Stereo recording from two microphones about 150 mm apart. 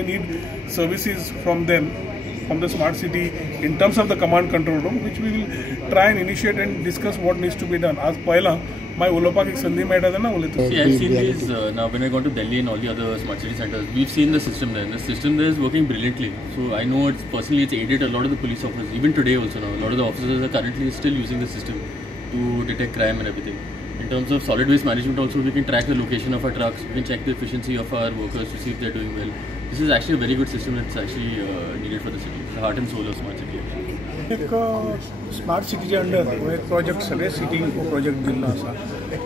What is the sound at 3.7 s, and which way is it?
Speech, 10° right (ahead or behind).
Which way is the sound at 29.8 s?
40° right (ahead or behind).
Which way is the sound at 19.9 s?
40° right (ahead or behind).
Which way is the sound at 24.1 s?
35° right (ahead or behind).